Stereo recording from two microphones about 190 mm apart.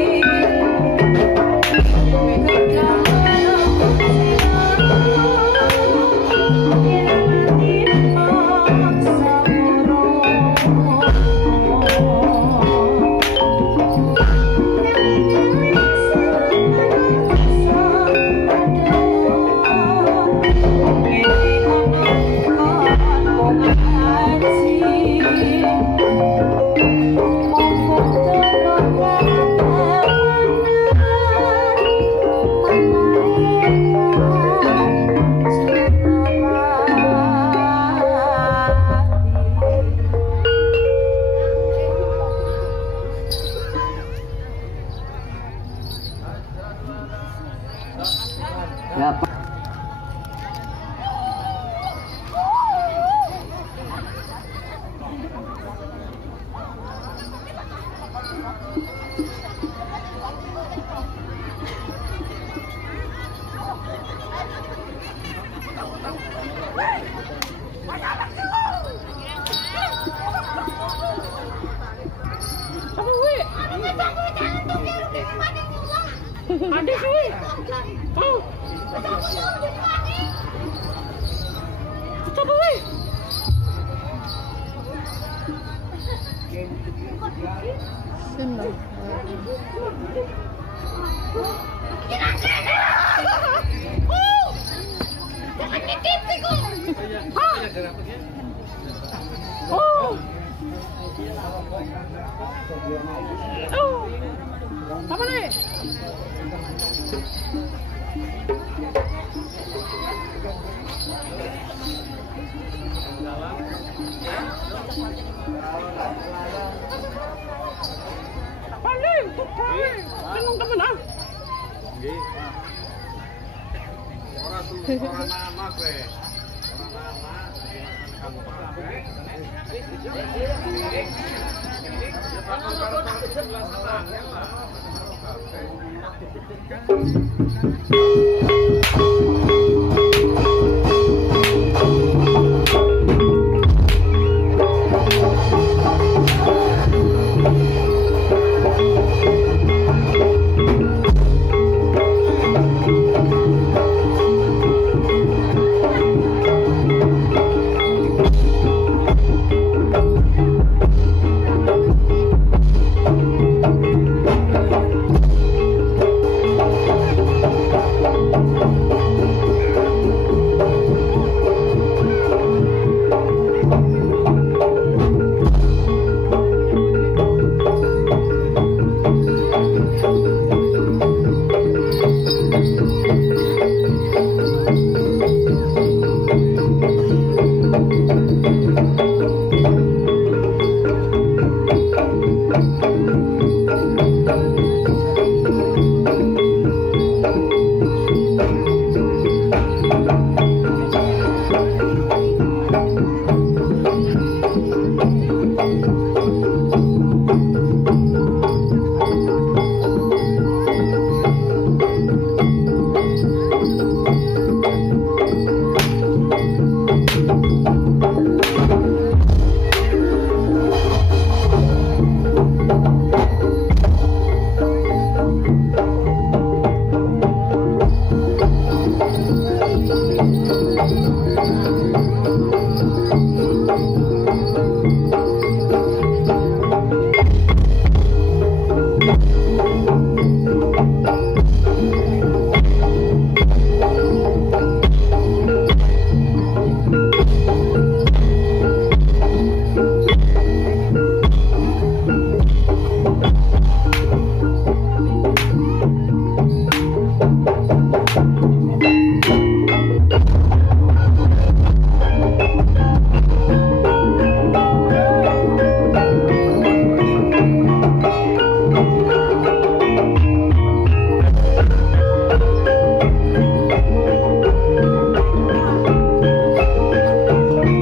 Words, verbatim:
Ada sih. Oh. Coba weh. Senang. Oh. Jangan nitip ko. Hah? Oh. Oh. Apa nih? Paling, tuh paling, teman-teman ah. Orang tuh orang nama kre, orang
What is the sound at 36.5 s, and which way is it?
Music, 20° right (ahead or behind).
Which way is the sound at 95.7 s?
20° left (ahead or behind).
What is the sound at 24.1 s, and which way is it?
Music, 30° right (ahead or behind).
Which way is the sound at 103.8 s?
5° left (ahead or behind).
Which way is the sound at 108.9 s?
45° right (ahead or behind).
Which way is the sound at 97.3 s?
Centre (ahead or behind).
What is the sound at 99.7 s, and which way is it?
Owl, 10° left (ahead or behind).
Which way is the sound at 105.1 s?
5° right (ahead or behind).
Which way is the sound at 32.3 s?
20° right (ahead or behind).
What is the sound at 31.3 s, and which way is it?
Music, 30° right (ahead or behind).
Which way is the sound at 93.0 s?
45° left (ahead or behind).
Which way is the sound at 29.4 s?
35° right (ahead or behind).